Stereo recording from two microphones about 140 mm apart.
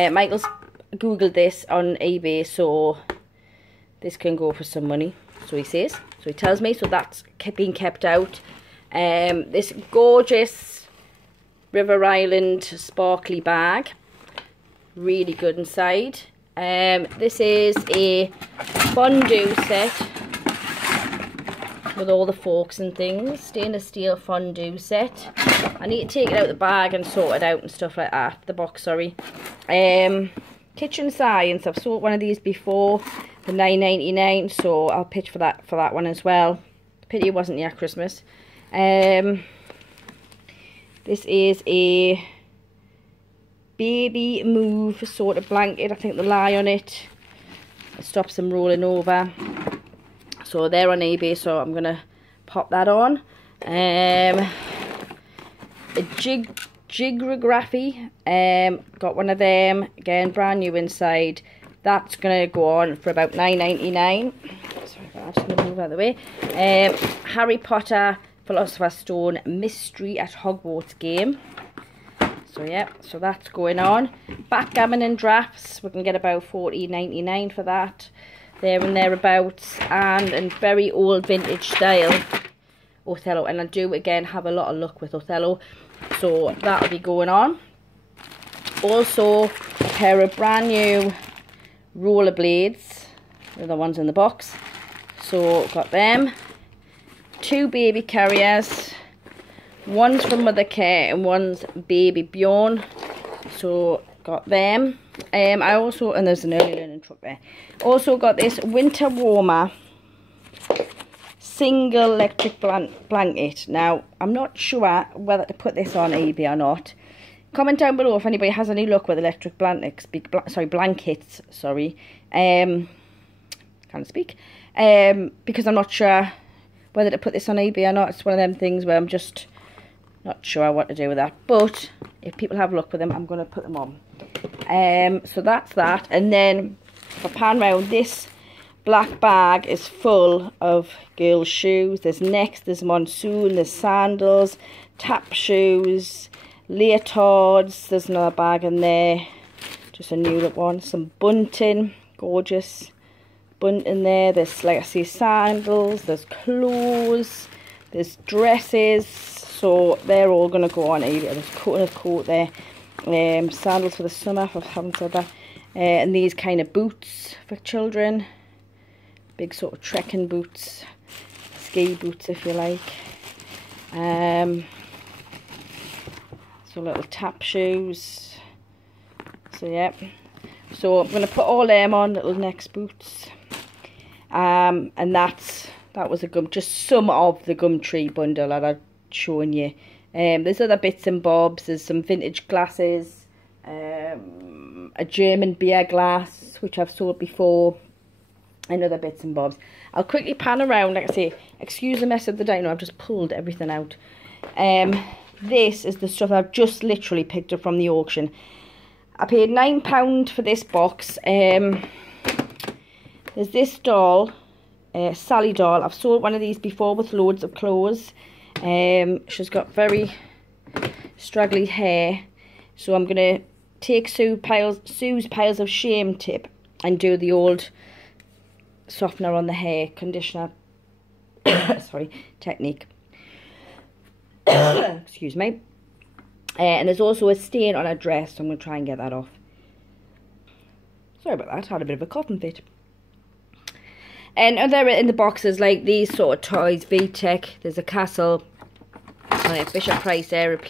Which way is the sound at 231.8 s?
10° left (ahead or behind).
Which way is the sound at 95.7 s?
Centre (ahead or behind).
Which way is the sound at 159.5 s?
5° right (ahead or behind).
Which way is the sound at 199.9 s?
Centre (ahead or behind).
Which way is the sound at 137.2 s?
Centre (ahead or behind).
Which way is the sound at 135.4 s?
5° right (ahead or behind).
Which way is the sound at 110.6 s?
10° right (ahead or behind).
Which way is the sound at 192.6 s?
20° right (ahead or behind).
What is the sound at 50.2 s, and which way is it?
Speech, centre (ahead or behind).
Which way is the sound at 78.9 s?
5° left (ahead or behind).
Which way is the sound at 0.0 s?
5° right (ahead or behind).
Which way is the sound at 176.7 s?
Centre (ahead or behind).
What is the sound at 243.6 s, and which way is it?
Speech, centre (ahead or behind).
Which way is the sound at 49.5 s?
20° right (ahead or behind).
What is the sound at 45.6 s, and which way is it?
Speech, centre (ahead or behind).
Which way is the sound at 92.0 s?
Centre (ahead or behind).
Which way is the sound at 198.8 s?
20° right (ahead or behind).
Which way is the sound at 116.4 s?
Centre (ahead or behind).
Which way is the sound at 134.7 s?
15° right (ahead or behind).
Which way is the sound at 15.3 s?
5° right (ahead or behind).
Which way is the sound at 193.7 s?
5° right (ahead or behind).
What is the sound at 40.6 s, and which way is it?
Speech, 5° right (ahead or behind).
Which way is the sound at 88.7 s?
5° left (ahead or behind).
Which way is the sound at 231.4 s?
15° left (ahead or behind).